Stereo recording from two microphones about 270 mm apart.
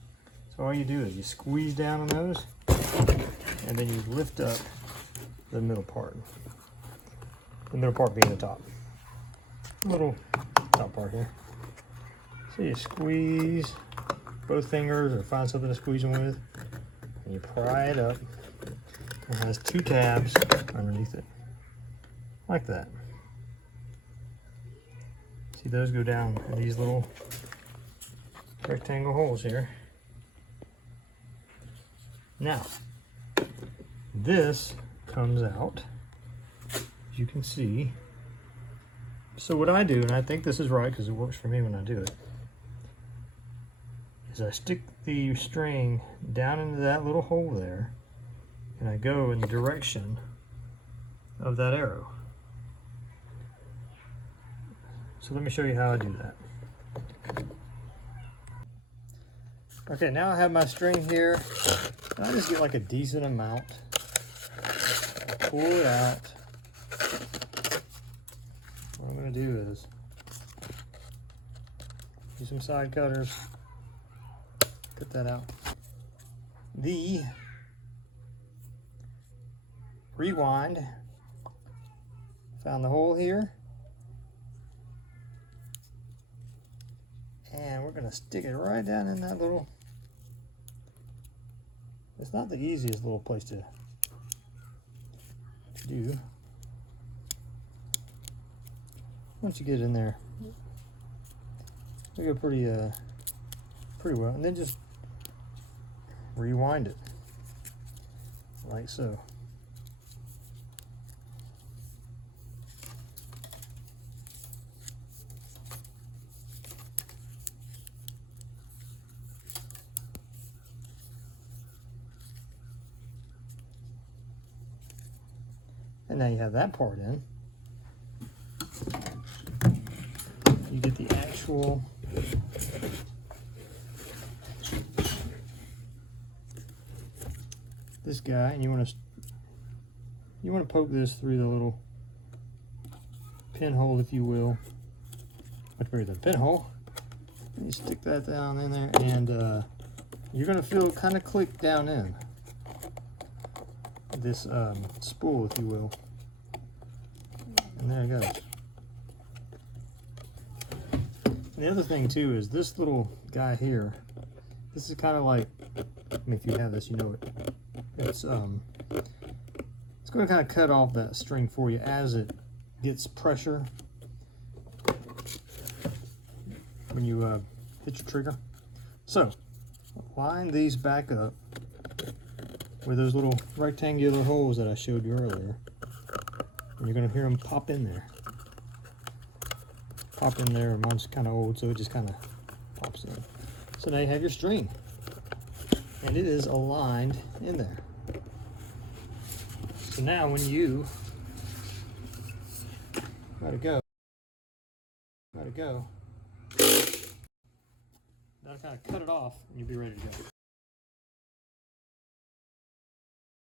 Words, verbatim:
So all you do is you squeeze down on those, and then you lift up the middle part. The middle part being the top. Little top part here. So you squeeze both fingers or find something to squeeze them with, and you pry it up. It has two tabs underneath it, like that. See, those go down in these little rectangle holes here. Now, this comes out, as you can see. So what I do, and I think this is right because it works for me when I do it, is I stick the string down into that little hole there, and I go in the direction of that arrow. So let me show you how I do that. Okay, now I have my string here. And I just get like a decent amount. Pull it out. What I'm going to do is use some side cutters. Cut that out. The rewind. Found the hole here. And we're going to stick it right down in that little... It's not the easiest little place to, to do. Once you get it in there, we go pretty, uh, pretty well. And then just rewind it, like so. And now you have that part in. You get the actual this guy, and you want to you want to poke this through the little pinhole, if you will. Much bigger than a pinhole. And you stick that down in there, and uh, you're going to feel it kind of click down in this um, spool, if you will. And there it goes. And the other thing too is this little guy here. This is kind of like, I mean, if you have this, you know it. It's um, it's going to kind of cut off that string for you as it gets pressure when you uh, hit your trigger. So line these back up with those little rectangular holes that I showed you earlier. And you're going to hear them pop in there. Pop in there. Mine's kind of old, so it just kind of pops in. So now you have your string. And it is aligned in there. So now when you let it go, let it go, that'll kind of cut it off and you'll be ready to go.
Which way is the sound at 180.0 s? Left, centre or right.
Left.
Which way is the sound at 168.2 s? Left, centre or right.
Left.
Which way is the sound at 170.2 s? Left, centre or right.
Left.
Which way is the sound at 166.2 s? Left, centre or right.
Left.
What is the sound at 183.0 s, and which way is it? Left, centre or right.
Speech, left.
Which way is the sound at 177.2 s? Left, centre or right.
Left.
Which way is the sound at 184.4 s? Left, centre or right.
Left.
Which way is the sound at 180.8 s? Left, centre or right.
Left.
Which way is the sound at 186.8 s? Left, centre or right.
Left.